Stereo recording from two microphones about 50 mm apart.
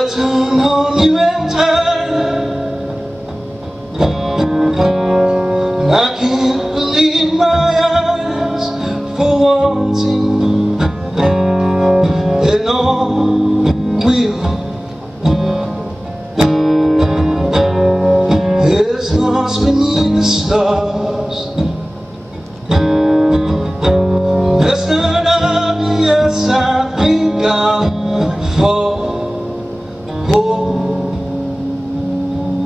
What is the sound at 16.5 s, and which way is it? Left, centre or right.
Music, centre.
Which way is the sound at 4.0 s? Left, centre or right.
Centre.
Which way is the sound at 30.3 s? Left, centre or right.
Centre.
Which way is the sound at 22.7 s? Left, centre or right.
Centre.